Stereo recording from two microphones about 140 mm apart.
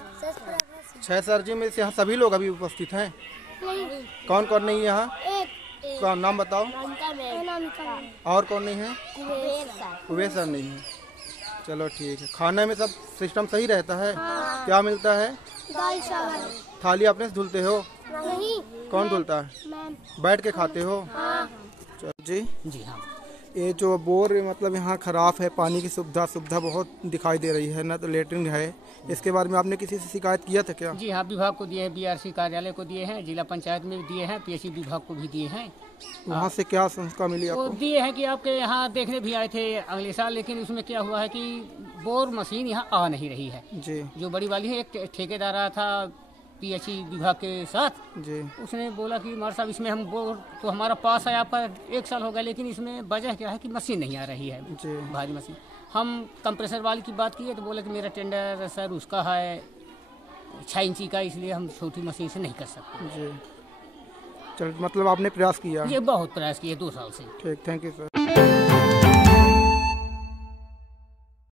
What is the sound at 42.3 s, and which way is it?
Speech, centre (ahead or behind).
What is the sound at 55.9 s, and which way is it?
A man's voice, 5° right (ahead or behind).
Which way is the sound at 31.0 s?
5° right (ahead or behind).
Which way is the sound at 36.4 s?
5° left (ahead or behind).